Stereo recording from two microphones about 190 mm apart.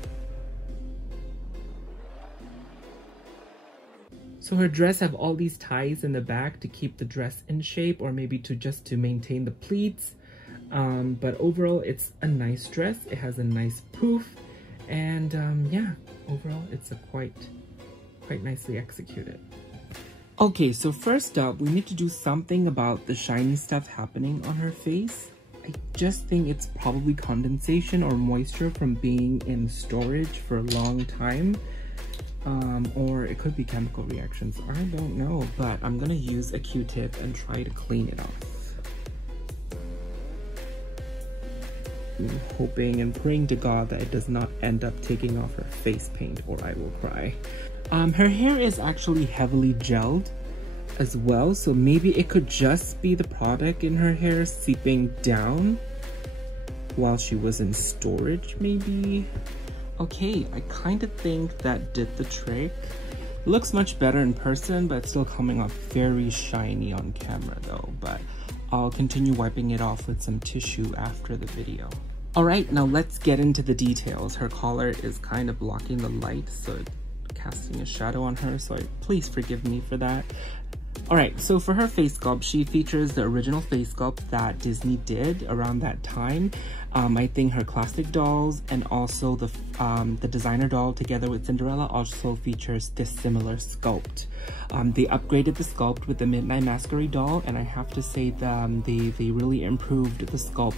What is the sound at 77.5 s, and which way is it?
Speech, 25° right (ahead or behind).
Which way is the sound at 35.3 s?
35° right (ahead or behind).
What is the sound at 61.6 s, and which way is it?
Speech, 35° right (ahead or behind).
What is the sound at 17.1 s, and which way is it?
Speech, 50° right (ahead or behind).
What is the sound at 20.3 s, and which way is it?
Speech, 35° right (ahead or behind).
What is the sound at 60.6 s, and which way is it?
Music, 35° right (ahead or behind).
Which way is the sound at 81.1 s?
40° right (ahead or behind).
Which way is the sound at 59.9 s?
35° right (ahead or behind).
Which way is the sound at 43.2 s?
40° right (ahead or behind).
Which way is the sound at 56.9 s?
50° right (ahead or behind).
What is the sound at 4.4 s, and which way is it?
Speech, 50° right (ahead or behind).